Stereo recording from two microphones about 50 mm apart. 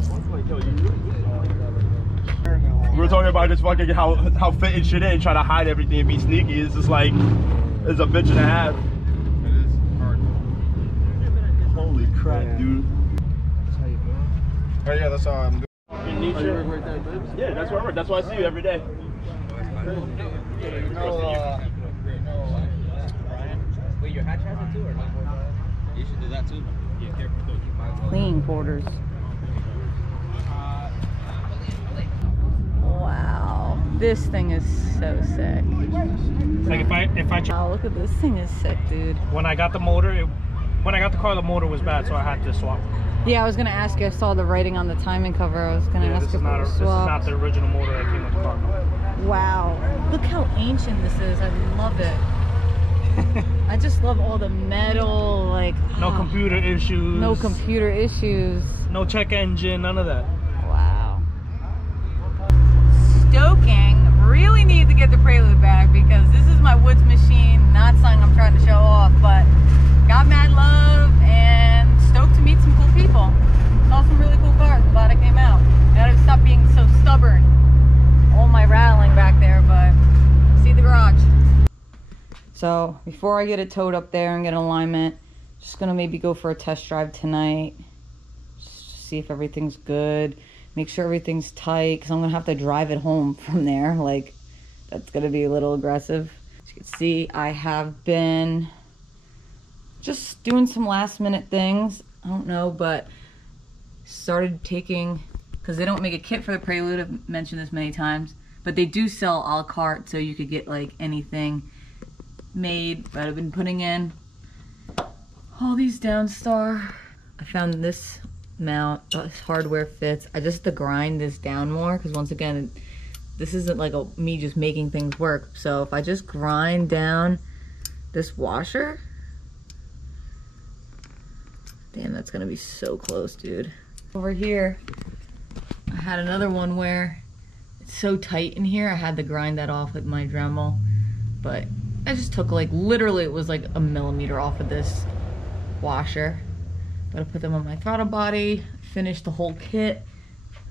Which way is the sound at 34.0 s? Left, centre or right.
Centre.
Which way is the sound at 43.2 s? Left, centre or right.
Right.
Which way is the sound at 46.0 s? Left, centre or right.
Centre.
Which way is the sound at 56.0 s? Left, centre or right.
Left.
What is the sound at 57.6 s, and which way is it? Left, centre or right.
Speech, right.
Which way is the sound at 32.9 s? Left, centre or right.
Centre.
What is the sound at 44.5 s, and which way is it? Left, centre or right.
Speech, left.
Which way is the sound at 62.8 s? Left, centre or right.
Centre.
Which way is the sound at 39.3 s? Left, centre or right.
Centre.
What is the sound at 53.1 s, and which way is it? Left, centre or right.
Vehicle, centre.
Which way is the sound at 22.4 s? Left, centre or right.
Centre.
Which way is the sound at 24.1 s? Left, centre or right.
Centre.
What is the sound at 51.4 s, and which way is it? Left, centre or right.
Speech, centre.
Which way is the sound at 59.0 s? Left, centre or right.
Left.